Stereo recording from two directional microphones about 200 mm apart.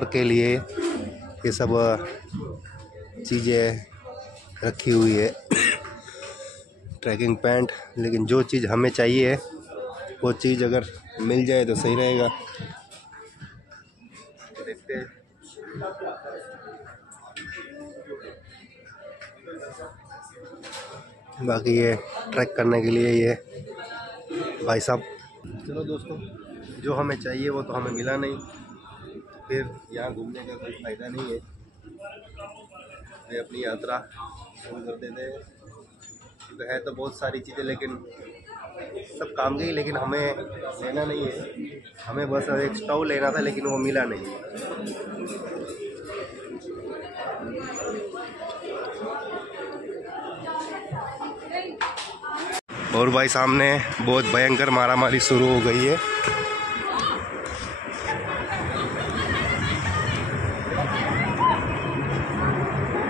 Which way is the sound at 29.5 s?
10° right (ahead or behind).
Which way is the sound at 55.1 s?
25° right (ahead or behind).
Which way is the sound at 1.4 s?
15° left (ahead or behind).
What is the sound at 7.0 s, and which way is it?
A man's voice, 40° left (ahead or behind).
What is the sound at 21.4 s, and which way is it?
Speech, 15° left (ahead or behind).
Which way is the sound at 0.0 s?
Centre (ahead or behind).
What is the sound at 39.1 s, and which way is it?
A man's voice, 10° right (ahead or behind).